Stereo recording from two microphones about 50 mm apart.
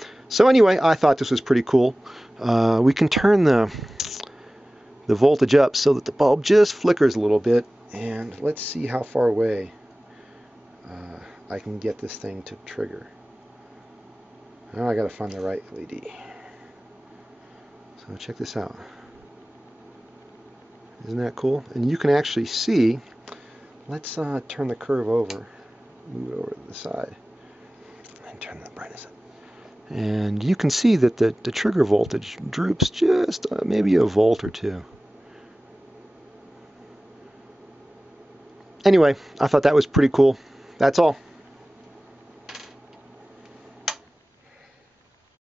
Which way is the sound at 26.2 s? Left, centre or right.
Right.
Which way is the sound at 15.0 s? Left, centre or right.
Right.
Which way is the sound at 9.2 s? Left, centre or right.
Right.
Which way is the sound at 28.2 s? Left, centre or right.
Right.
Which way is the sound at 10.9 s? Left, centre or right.
Centre.